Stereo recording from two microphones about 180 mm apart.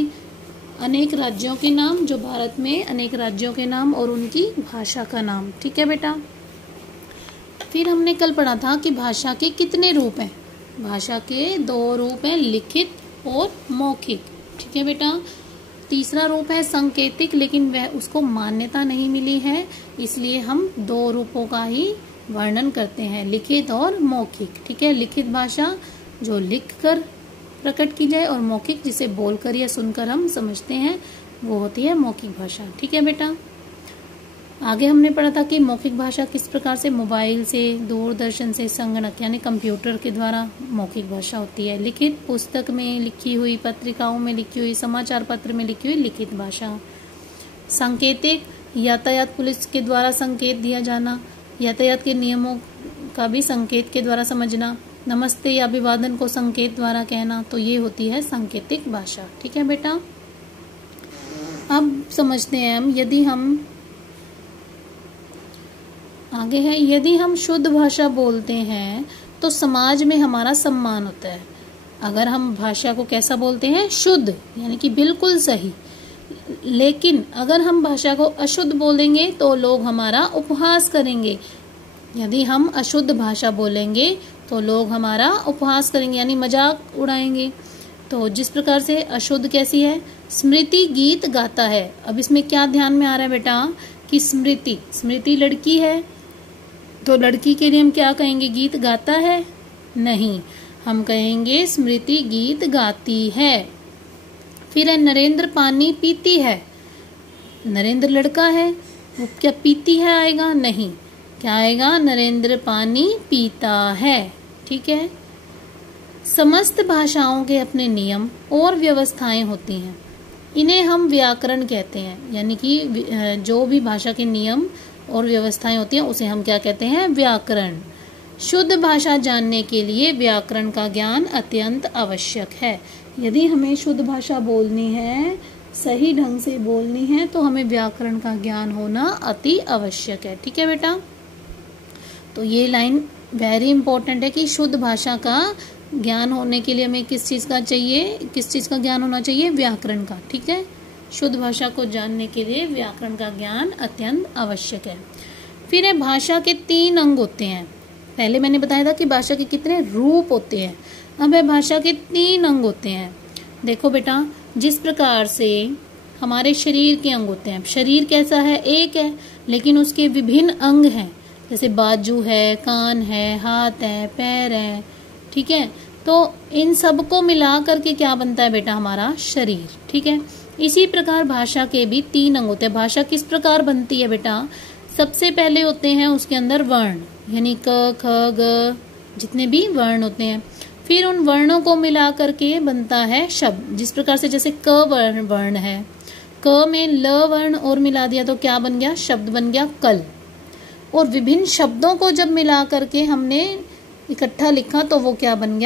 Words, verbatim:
अनेक राज्यों के नाम, जो भारत में अनेक राज्यों के नाम और उनकी भाषा का नाम। ठीक है बेटा। फिर हमने कल पढ़ा था कि भाषा के कितने रूप हैं। भाषा के दो रूप हैं, लिखित और मौखिक। ठीक है बेटा। तीसरा रूप है सांकेतिक, लेकिन वह उसको मान्यता नहीं मिली है, इसलिए हम दो रूपों का ही वर्णन करते हैं, लिखित और मौखिक। ठीक है। लिखित भाषा जो लिख कर प्रकट की जाए, और मौखिक जिसे बोलकर या सुनकर हम समझते हैं, वो होती है मौखिक भाषा। ठीक है बेटा। आगे हमने पढ़ा था कि मौखिक भाषा किस प्रकार से मोबाइल से, दूरदर्शन से, संगणक यानी कंप्यूटर के द्वारा मौखिक भाषा होती है। लिखित पुस्तक में लिखी हुई, पत्रिकाओं में लिखी हुई, समाचार पत्र में लिखी हुई लिखित भाषा। सांकेतिक यातायात पुलिस के द्वारा संकेत दिया जाना, यातायात के नियमों का भी संकेत के द्वारा समझना, नमस्ते या अभिवादन को संकेत द्वारा कहना, तो ये होती है सांकेतिक भाषा। ठीक है बेटा। अब समझते हैं हम, यदि हम आगे है, यदि हम शुद्ध भाषा बोलते हैं तो समाज में हमारा सम्मान होता है। अगर हम भाषा को कैसा बोलते हैं, शुद्ध यानी कि बिल्कुल सही, लेकिन अगर हम भाषा को अशुद्ध बोलेंगे तो लोग हमारा उपहास करेंगे। यदि हम अशुद्ध भाषा बोलेंगे तो लोग हमारा उपहास करेंगे यानी मजाक उड़ाएंगे। तो जिस प्रकार से अशुद्ध कैसी है, स्मृति गीत गाता है। अब इसमें क्या ध्यान में आ रहा है बेटा कि स्मृति स्मृति लड़की है, तो लड़की के लिए हम क्या कहेंगे, गीत गाता है? नहीं, हम कहेंगे स्मृति गीत गाती है। फिर है नरेंद्र पानी पीती है। नरेंद्र लड़का है, वो क्या पीती है आएगा? नहीं, क्या आएगा, नरेंद्र पानी पीता है। ठीक है। समस्त भाषाओं के अपने नियम और व्यवस्थाएं होती हैं, इन्हें हम व्याकरण कहते हैं। यानी कि जो भी भाषा के नियम और व्यवस्थाएं होती हैं उसे हम क्या कहते हैं, व्याकरण। शुद्ध भाषा जानने के लिए व्याकरण का ज्ञान अत्यंत आवश्यक है। यदि हमें शुद्ध भाषा बोलनी है, सही ढंग से बोलनी है, तो हमें व्याकरण का ज्ञान होना अति आवश्यक है। ठीक है बेटा। तो ये लाइन वेरी इंपॉर्टेंट है कि शुद्ध भाषा का ज्ञान होने के लिए हमें किस चीज का चाहिए, किस चीज का ज्ञान होना चाहिए, व्याकरण का। ठीक है। शुद्ध भाषा को जानने के लिए व्याकरण का ज्ञान अत्यंत आवश्यक है। फिर है भाषा के तीन अंग होते हैं। पहले मैंने बताया था कि भाषा के कितने रूप होते हैं, अब है भाषा के तीन अंग होते हैं। देखो बेटा, जिस प्रकार से हमारे शरीर के अंग होते हैं, शरीर कैसा है, एक है, लेकिन उसके विभिन्न अंग हैं, जैसे बाजू है, कान है, हाथ है, पैर है। ठीक है। तो इन सबको मिला करके क्या बनता है बेटा, हमारा शरीर। ठीक है। इसी प्रकार भाषा के भी तीन अंग होते हैं। भाषा किस प्रकार बनती है बेटा, सबसे पहले होते हैं उसके अंदर वर्ण, यानी क, ख, ग, जितने भी वर्ण होते हैं। फिर उन वर्णों को मिला करके बनता है शब्द। जिस प्रकार से जैसे क वर्ण वर्ण है, क में ल वर्ण और मिला दिया तो क्या बन गया, शब्द बन गया कल। और विभिन्न शब्दों को जब मिला करके हमने इकट्ठा लिखा तो वो क्या बन गया,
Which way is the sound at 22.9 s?
20° left (ahead or behind).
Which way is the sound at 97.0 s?
40° left (ahead or behind).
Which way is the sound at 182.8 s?
25° left (ahead or behind).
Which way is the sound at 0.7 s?
25° left (ahead or behind).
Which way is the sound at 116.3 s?
30° left (ahead or behind).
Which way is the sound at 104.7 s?
25° left (ahead or behind).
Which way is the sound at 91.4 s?
30° left (ahead or behind).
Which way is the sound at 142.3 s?
25° left (ahead or behind).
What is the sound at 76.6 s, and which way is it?
A woman's voice, 30° left (ahead or behind).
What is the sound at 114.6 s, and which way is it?
A woman's voice, 30° left (ahead or behind).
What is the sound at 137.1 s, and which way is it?
A woman's voice, 25° left (ahead or behind).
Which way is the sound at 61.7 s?
25° left (ahead or behind).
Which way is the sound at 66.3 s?
30° left (ahead or behind).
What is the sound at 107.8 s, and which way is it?
A woman's voice, 25° left (ahead or behind).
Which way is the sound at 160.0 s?
15° left (ahead or behind).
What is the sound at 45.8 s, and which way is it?
A woman's voice, 25° left (ahead or behind).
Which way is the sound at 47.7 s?
30° left (ahead or behind).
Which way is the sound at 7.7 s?
25° left (ahead or behind).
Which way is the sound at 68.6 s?
25° left (ahead or behind).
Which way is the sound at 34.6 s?
25° left (ahead or behind).